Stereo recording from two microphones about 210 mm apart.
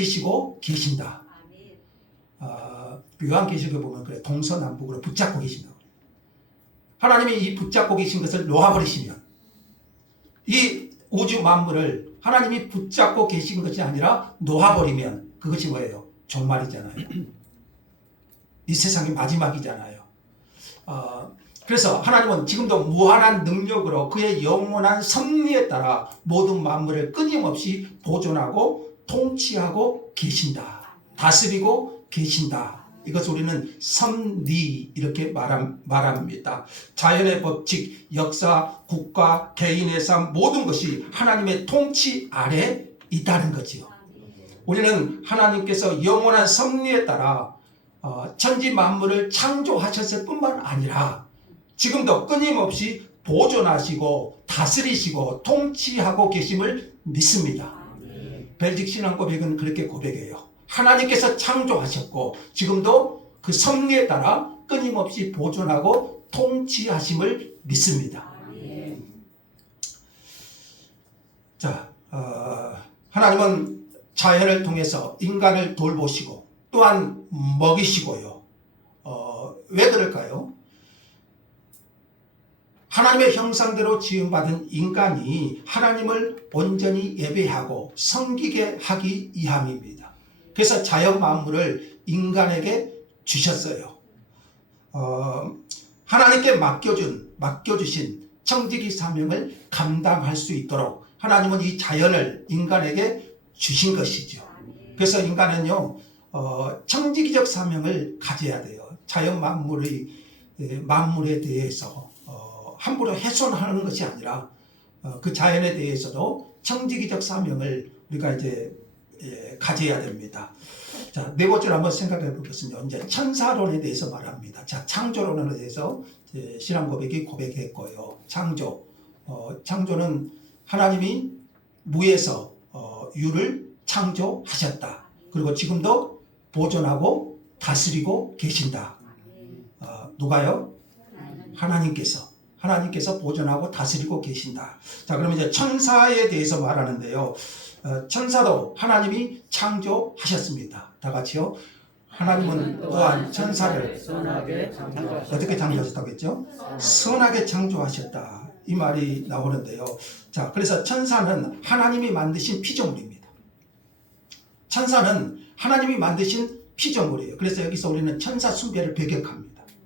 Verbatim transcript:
계시고 계신다. 어, 요한계시록에 보면 그래 동서남북으로 붙잡고 계신다. 하나님이 이 붙잡고 계신 것을 놓아버리시면 이 우주 만물을 하나님이 붙잡고 계신 것이 아니라 놓아버리면 그것이 뭐예요? 종말이잖아요. 이 세상이 마지막이잖아요. 어, 그래서 하나님은 지금도 무한한 능력으로 그의 영원한 섭리에 따라 모든 만물을 끊임없이 보존하고 통치하고 계신다. 다스리고 계신다. 이것을 우리는 섭리 이렇게 말합니다. 자연의 법칙, 역사, 국가, 개인의 삶 모든 것이 하나님의 통치 아래 있다는 거지요. 우리는 하나님께서 영원한 섭리에 따라 어, 천지 만물을 창조하셨을 뿐만 아니라 지금도 끊임없이 보존하시고 다스리시고 통치하고 계심을 믿습니다. 벨직 신앙 고백은 그렇게 고백해요. 하나님께서 창조하셨고 지금도 그 섭리에 따라 끊임없이 보존하고 통치하심을 믿습니다. 자, 어, 하나님은 자연을 통해서 인간을 돌보시고 또한 먹이시고요. 어, 왜 그럴까요? 하나님의 형상대로 지음받은 인간이 하나님을 온전히 예배하고 섬기게 하기 위함입니다. 그래서 자연 만물을 인간에게 주셨어요. 어, 하나님께 맡겨준, 맡겨주신 청지기 사명을 감당할 수 있도록 하나님은 이 자연을 인간에게 주신 것이죠. 그래서 인간은요, 어, 청지기적 사명을 가져야 돼요. 자연 만물의, 만물에 대해서 어, 함부로 훼손하는 것이 아니라 어, 그 자연에 대해서도 청지기적 사명을 우리가 이제 예, 가져야 됩니다. 자, 네 번째로 한번 생각해 보겠습니다. 이제 천사론에 대해서 말합니다. 자, 창조론에 대해서 신앙 고백이 고백했고요. 창조, 어, 창조는 하나님이 무에서 어, 유를 창조하셨다. 그리고 지금도 보존하고 다스리고 계신다. 어, 누가요? 하나님께서. 하나님께서 보존하고 다스리고 계신다. 자, 그러면 이제 천사에 대해서 말하는데요. 어, 천사도 하나님이 창조하셨습니다. 다 같이요. 하나님은 또한 천사를 선하게 창조하셨다. 어떻게 창조하셨다고 했죠? 선하게 창조하셨다. 이 말이 나오는데요. 자, 그래서 천사는 하나님이 만드신 피조물입니다. 천사는 하나님이 만드신 피조물이에요. 그래서 여기서 우리는 천사 숭배를 배격합니다.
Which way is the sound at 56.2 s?
35° right (ahead or behind).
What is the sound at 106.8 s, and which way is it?
Speech, 35° right (ahead or behind).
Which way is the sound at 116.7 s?
35° right (ahead or behind).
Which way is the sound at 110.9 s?
35° right (ahead or behind).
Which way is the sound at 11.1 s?
35° right (ahead or behind).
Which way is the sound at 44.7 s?
35° right (ahead or behind).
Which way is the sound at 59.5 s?
35° right (ahead or behind).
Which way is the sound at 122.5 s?
35° right (ahead or behind).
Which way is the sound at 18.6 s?
35° right (ahead or behind).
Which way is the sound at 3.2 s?
35° right (ahead or behind).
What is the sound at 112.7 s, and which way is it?
Speech, 35° right (ahead or behind).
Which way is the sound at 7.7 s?
35° right (ahead or behind).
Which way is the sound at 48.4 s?
35° right (ahead or behind).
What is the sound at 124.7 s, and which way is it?
Speech, 35° right (ahead or behind).